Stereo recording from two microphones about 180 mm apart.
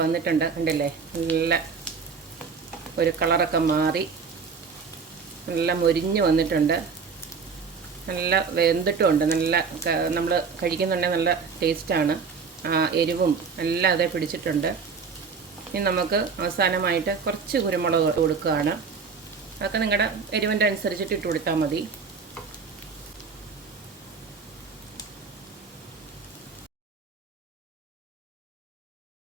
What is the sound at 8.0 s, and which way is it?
Speech, 60° right (ahead or behind).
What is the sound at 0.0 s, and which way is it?
Speech, 60° right (ahead or behind).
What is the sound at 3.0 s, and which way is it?
Speech, 60° right (ahead or behind).